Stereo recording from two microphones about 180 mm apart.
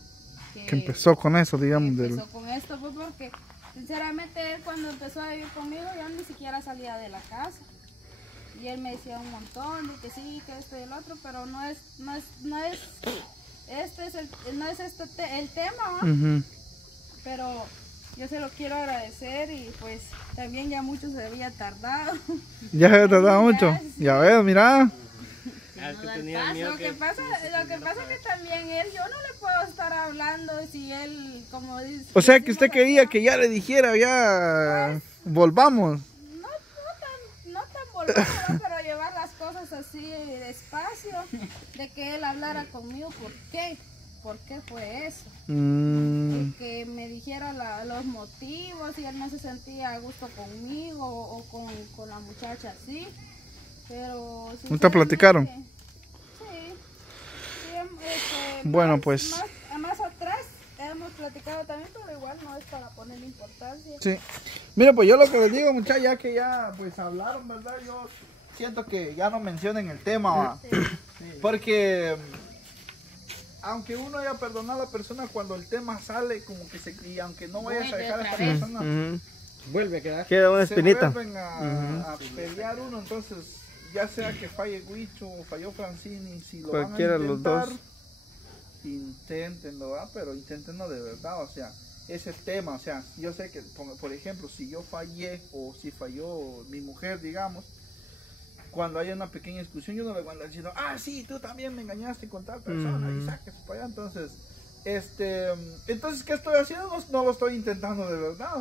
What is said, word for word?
Que, que empezó con eso, digamos. Que empezó del... con esto, pues porque sinceramente él cuando empezó a vivir conmigo ya ni siquiera salía de la casa. Y él me decía un montón de que sí, que esto y el otro, pero no es, no es, no es, este es el, no es este te, el tema, ¿no? Uh-huh. Pero yo se lo quiero agradecer y pues también ya mucho se había tardado. ¿Ya se había tardado mucho? Sí. Ya ves, mira. No da el paso. Lo que pasa, lo que pasa es que también él, yo no le puedo estar hablando si él, como dice... O sea que usted quería que ya le dijera, ya pues, volvamos. No, no tan, no tan volvamos, ¿no? Pero llevar las cosas así despacio, de que él hablara conmigo, ¿por qué? ¿Por qué fue eso? Mm. Y que me dijera la, los motivos, si él no se sentía a gusto conmigo o con, con la muchacha así. Pero ¿no te platicaron? Sí. sí este, bueno, más, pues... Más, más atrás hemos platicado también, pero igual no es para ponerle importancia. Sí. Mira, pues yo lo que les digo, muchachos, ya que ya pues hablaron, ¿verdad? Yo siento que ya no mencionen el tema, sí. Sí. Porque... aunque uno haya perdonado a la persona, cuando el tema sale, como que se... y aunque no vayas a dejar a esta persona... Uh-huh. Vuelve a quedar. Queda una espinita. Se vuelven a, uh-huh. a pelear uno, entonces... ya sea que falle Huicho o falló Francini, si lo cualquiera van a intentar, los dos, inténtenlo, ¿verdad? Pero inténtenlo de verdad, o sea, ese tema, o sea, yo sé que, por ejemplo, si yo fallé o si falló mi mujer, digamos, cuando haya una pequeña discusión, yo no le voy a andar diciendo, ah, sí, tú también me engañaste con tal persona, uh-huh. y sáquese para allá, entonces, este, entonces, ¿qué estoy haciendo? No, no lo estoy intentando de verdad.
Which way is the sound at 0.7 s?
10° left (ahead or behind).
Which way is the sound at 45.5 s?
5° left (ahead or behind).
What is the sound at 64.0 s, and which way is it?
Speech, 20° right (ahead or behind).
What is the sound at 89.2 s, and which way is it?
Speech, 5° right (ahead or behind).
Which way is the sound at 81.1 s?
5° right (ahead or behind).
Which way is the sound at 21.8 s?
20° left (ahead or behind).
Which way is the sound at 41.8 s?
20° left (ahead or behind).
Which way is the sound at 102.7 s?
5° left (ahead or behind).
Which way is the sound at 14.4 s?
10° left (ahead or behind).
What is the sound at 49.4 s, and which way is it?
Speech, 20° left (ahead or behind).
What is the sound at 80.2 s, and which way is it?
Speech, 10° left (ahead or behind).